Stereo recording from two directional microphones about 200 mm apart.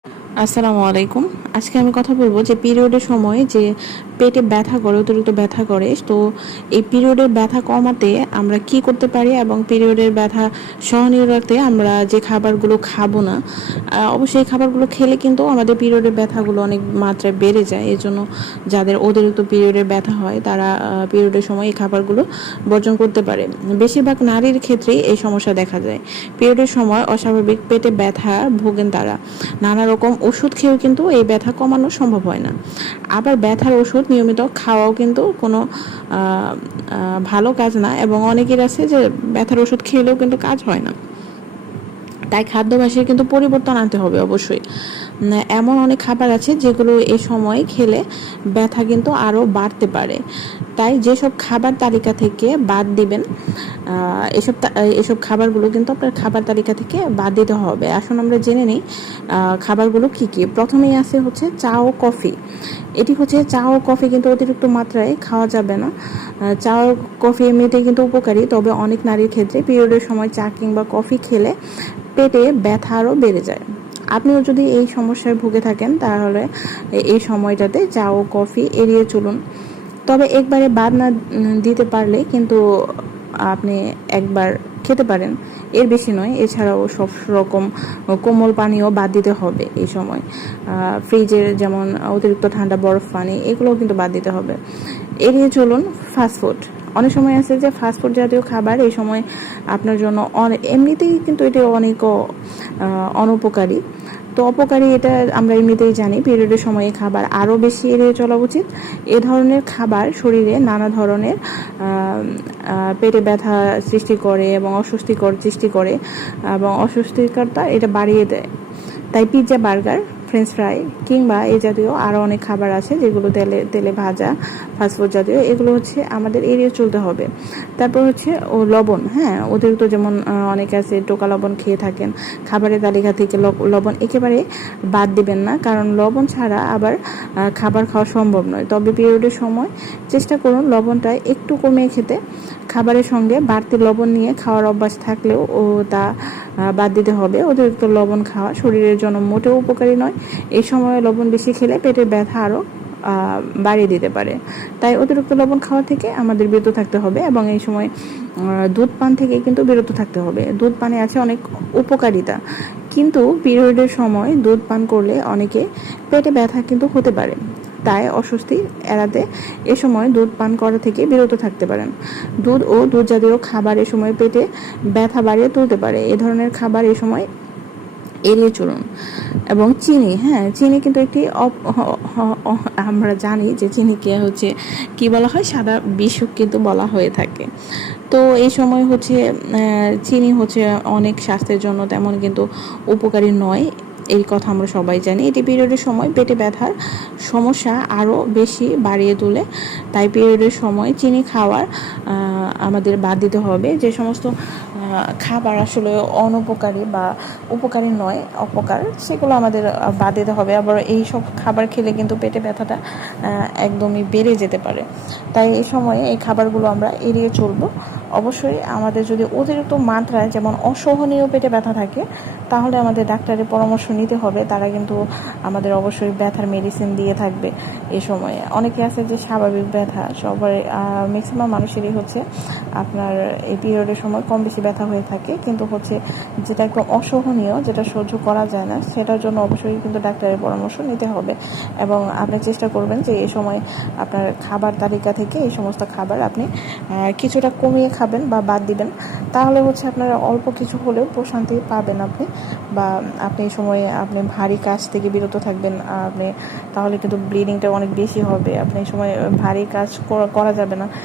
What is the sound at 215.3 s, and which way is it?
A woman's voice, 15° right (ahead or behind).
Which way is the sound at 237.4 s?
10° right (ahead or behind).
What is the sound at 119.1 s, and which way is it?
A woman's voice, 10° right (ahead or behind).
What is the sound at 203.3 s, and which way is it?
A woman's voice, 5° right (ahead or behind).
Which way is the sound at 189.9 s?
25° right (ahead or behind).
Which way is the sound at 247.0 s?
25° right (ahead or behind).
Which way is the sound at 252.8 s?
15° right (ahead or behind).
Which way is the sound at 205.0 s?
40° right (ahead or behind).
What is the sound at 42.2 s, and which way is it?
Speech, 30° right (ahead or behind).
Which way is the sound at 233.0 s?
15° right (ahead or behind).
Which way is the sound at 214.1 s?
35° right (ahead or behind).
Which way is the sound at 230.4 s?
10° right (ahead or behind).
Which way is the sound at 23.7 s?
25° right (ahead or behind).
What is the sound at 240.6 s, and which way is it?
A woman's voice, 10° right (ahead or behind).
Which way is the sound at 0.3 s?
40° right (ahead or behind).